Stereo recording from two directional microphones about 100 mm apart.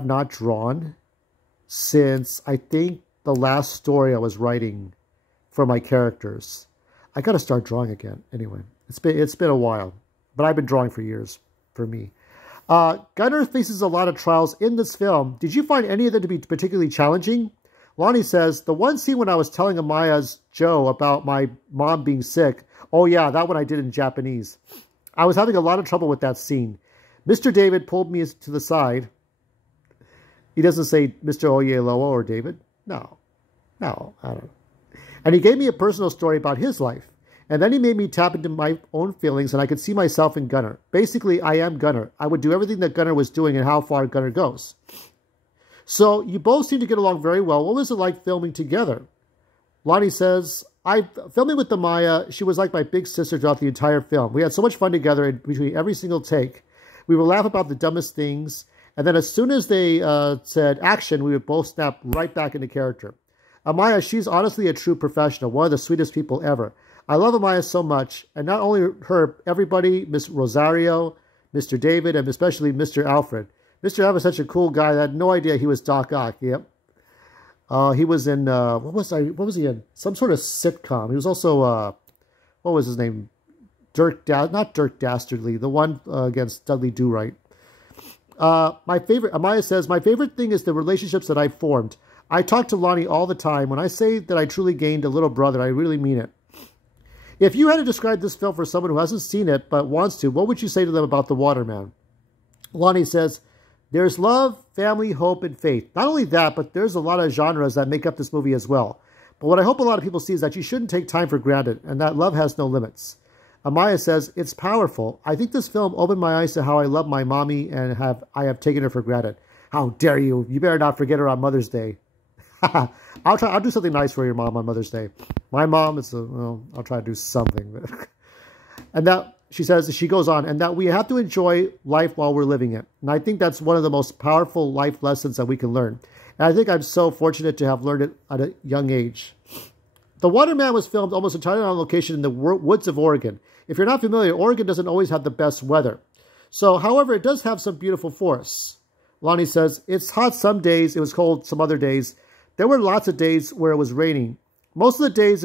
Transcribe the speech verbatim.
not drawn since I think the last story I was writing for my characters. I got to start drawing again. Anyway, it's been it's been a while, but I've been drawing for years for me. Uh, Gunnar faces a lot of trials in this film. Did you find any of them to be particularly challenging? Lonnie says, the one scene when I was telling Amaya's Joe about my mom being sick. Oh yeah, that one I did in Japanese. I was having a lot of trouble with that scene. Mister David pulled me to the side. He doesn't say Mister Oyelowo or David. No, no, I don't know. And he gave me a personal story about his life. And then he made me tap into my own feelings, and I could see myself in Gunnar. Basically, I am Gunnar. I would do everything that Gunnar was doing and how far Gunnar goes. So you both seem to get along very well. What was it like filming together? Lonnie says, I filming with Amaya, she was like my big sister throughout the entire film. We had so much fun together in between every single take. We would laugh about the dumbest things. And then as soon as they uh, said action, we would both snap right back into character. Amaya, she's honestly a true professional, one of the sweetest people ever. I love Amaya so much, and not only her, everybody, Miss Rosario, Mister David, and especially Mister Alfred. Mister Alfred was such a cool guy that I had no idea he was Doc Ock. Yep. Uh, he was in, uh, what was I, what was he in? Some sort of sitcom. He was also, uh, what was his name? Dirk, da not Dirk Dastardly, the one uh, against Dudley Do-Right. Uh, my favorite, Amaya says, my favorite thing is the relationships that I've formed. I talk to Lonnie all the time. When I say that I truly gained a little brother, I really mean it. If you had to describe this film for someone who hasn't seen it but wants to, what would you say to them about The Waterman? Lonnie says, there's love, family, hope, and faith. Not only that, but there's a lot of genres that make up this movie as well. But what I hope a lot of people see is that you shouldn't take time for granted and that love has no limits. Amaya says, it's powerful. I think this film opened my eyes to how I love my mommy and have I have taken her for granted. How dare you? You better not forget her on Mother's Day. I'll try. I'll do something nice for your mom on Mother's Day. My mom is a, well, I'll try to do something. And that, she says, she goes on, and that we have to enjoy life while we're living it. And I think that's one of the most powerful life lessons that we can learn. And I think I'm so fortunate to have learned it at a young age. The Waterman was filmed almost entirely on location in the woods of Oregon. If you're not familiar, Oregon doesn't always have the best weather. So, however, it does have some beautiful forests. Lonnie says, it's hot some days, it was cold some other days. There were lots of days where it was raining. Most of the days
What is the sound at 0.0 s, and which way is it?
Speech, 30° left (ahead or behind).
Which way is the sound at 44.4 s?
50° left (ahead or behind).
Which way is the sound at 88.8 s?
35° left (ahead or behind).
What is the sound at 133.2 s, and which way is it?
Speech, 35° left (ahead or behind).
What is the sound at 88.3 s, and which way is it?
Speech, 35° left (ahead or behind).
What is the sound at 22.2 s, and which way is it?
Speech, 35° left (ahead or behind).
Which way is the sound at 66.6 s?
35° left (ahead or behind).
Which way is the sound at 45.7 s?
45° left (ahead or behind).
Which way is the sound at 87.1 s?
35° left (ahead or behind).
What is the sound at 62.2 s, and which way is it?
Speech, 30° left (ahead or behind).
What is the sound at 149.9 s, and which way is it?
Speech, 35° left (ahead or behind).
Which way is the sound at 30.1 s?
30° left (ahead or behind).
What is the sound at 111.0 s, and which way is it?
Speech, 35° left (ahead or behind).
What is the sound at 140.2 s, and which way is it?
Speech, 45° left (ahead or behind).